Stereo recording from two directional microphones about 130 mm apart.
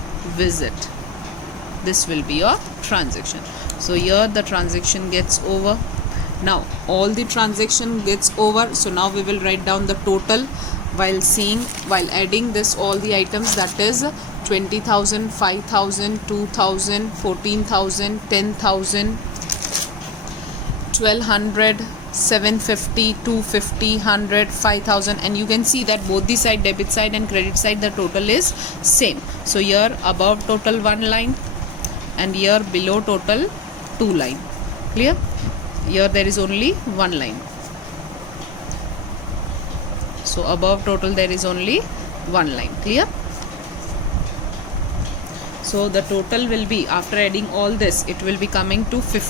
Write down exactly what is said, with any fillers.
visit. This will be your transaction. So here the transaction gets over. Now all the transaction gets over. So now we will write down the total while seeing, while adding this all the items, that is twenty thousand, five thousand, two thousand, fourteen thousand, ten thousand, twelve hundred, seven fifty, two fifty, one hundred, five thousand, and you can see that both the side, debit side and credit side, the total is same. So here above total one line and here below total two line. Clear? Here there is only one line. So above total there is only one line. Clear? So the total will be, after adding all this, it will be coming to fifty.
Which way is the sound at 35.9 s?
80° left.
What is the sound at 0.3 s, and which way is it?
Speech, 90° left.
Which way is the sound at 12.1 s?
35° left (ahead or behind).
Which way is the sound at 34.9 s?
65° left (ahead or behind).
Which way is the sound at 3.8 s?
90° left.